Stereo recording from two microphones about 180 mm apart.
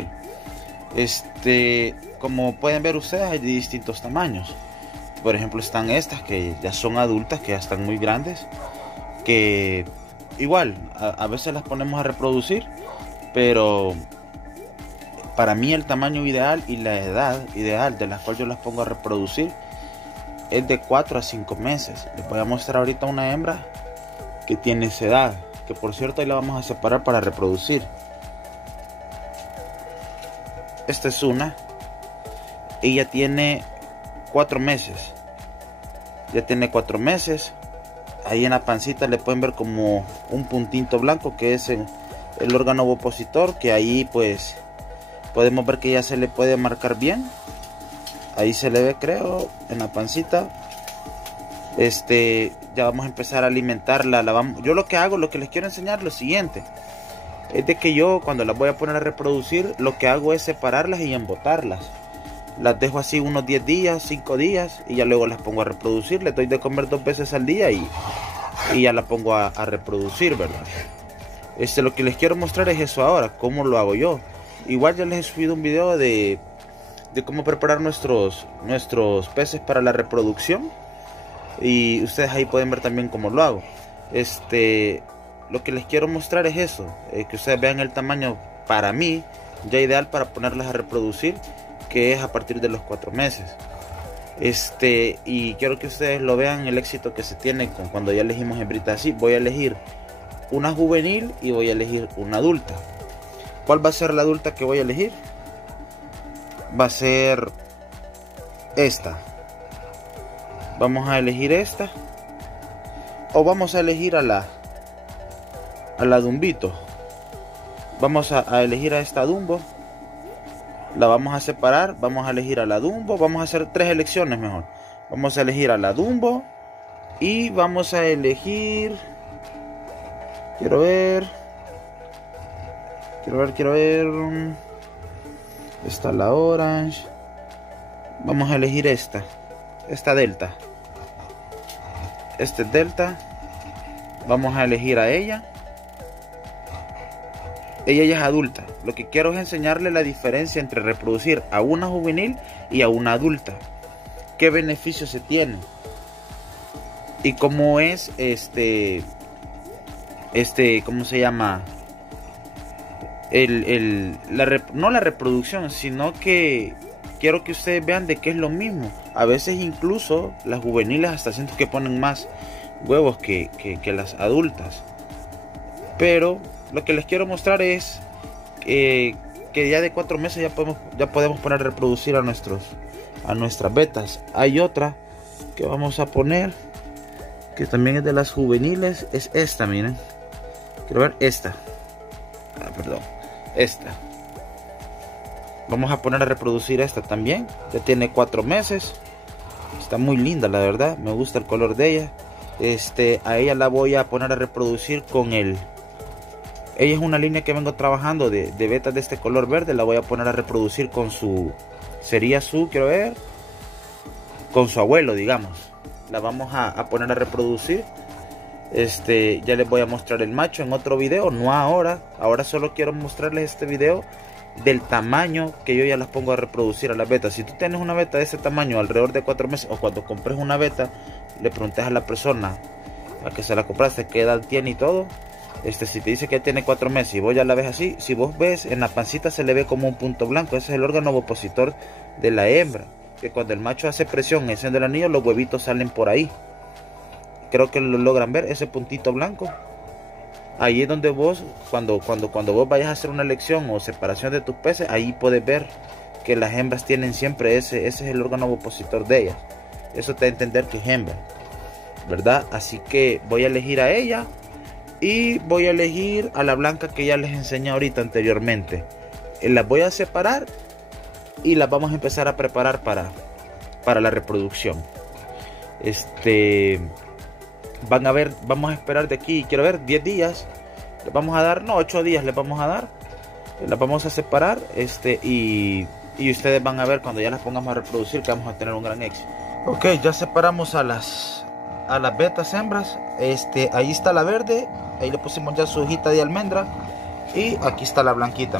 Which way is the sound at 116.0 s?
5° right (ahead or behind).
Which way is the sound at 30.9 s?
10° right (ahead or behind).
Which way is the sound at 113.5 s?
20° right (ahead or behind).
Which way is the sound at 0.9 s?
20° right (ahead or behind).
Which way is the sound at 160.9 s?
10° right (ahead or behind).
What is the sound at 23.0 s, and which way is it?
Speech, 25° right (ahead or behind).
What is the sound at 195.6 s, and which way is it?
Speech, 5° right (ahead or behind).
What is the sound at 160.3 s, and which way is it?
Speech, 10° right (ahead or behind).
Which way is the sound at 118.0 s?
10° right (ahead or behind).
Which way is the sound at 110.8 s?
10° right (ahead or behind).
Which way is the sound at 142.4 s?
15° right (ahead or behind).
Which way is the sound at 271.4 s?
25° right (ahead or behind).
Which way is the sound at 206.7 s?
10° right (ahead or behind).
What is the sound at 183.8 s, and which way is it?
Speech, 25° right (ahead or behind).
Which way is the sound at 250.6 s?
10° right (ahead or behind).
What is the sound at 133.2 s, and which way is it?
Speech, 15° right (ahead or behind).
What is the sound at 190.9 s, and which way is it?
Speech, 20° right (ahead or behind).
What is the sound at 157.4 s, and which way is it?
Speech, 15° right (ahead or behind).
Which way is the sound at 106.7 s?
15° right (ahead or behind).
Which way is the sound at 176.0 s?
Centre (ahead or behind).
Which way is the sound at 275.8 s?
10° right (ahead or behind).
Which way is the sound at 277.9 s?
10° right (ahead or behind).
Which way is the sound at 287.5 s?
25° right (ahead or behind).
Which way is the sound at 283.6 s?
15° right (ahead or behind).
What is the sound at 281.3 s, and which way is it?
Speech, 10° right (ahead or behind).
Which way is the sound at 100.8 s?
25° right (ahead or behind).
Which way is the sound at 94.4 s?
15° right (ahead or behind).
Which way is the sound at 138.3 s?
20° right (ahead or behind).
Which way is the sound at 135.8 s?
25° right (ahead or behind).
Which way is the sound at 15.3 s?
25° right (ahead or behind).